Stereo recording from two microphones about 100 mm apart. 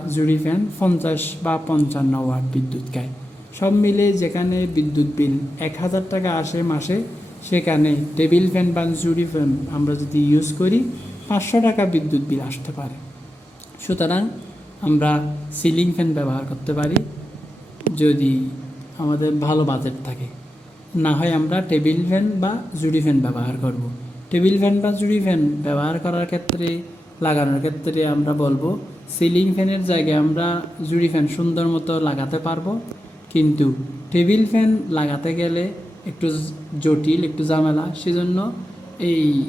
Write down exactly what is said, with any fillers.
জুড়ি ফ্যান পঞ্চাশ বা পঞ্চান্ন ওয়াট বিদ্যুৎ খায়। সব মিলে যেখানে বিদ্যুৎ বিল এক হাজার টাকা আসে মাসে, সেখানে টেবিল ফ্যান বা জুড়ি ফ্যান আমরা যদি ইউজ করি পাঁচশো টাকা বিদ্যুৎ বিল আসতে পারে। সুতরাং আমরা সিলিং ফ্যান ব্যবহার করতে পারি যদি আমাদের ভালো বাজেট থাকে, না হয় আমরা টেবিল ফ্যান বা জুড়ি ফ্যান ব্যবহার করব। টেবিল ফ্যান বা জুড়ি ফ্যান ব্যবহার করার ক্ষেত্রে লাগানোর ক্ষেত্রে আমরা বলবো সিলিং ফ্যানের জায়গায় আমরা জুড়ি ফ্যান সুন্দর মতো লাগাতে পারবো, কিন্তু টেবিল ফ্যান লাগাতে গেলে একটু জটিল, একটু ঝামেলা। সেজন্য এই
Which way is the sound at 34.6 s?
80° left.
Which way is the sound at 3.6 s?
25° left (ahead or behind).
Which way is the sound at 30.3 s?
75° left (ahead or behind).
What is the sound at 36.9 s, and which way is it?
A man's voice, 15° left (ahead or behind).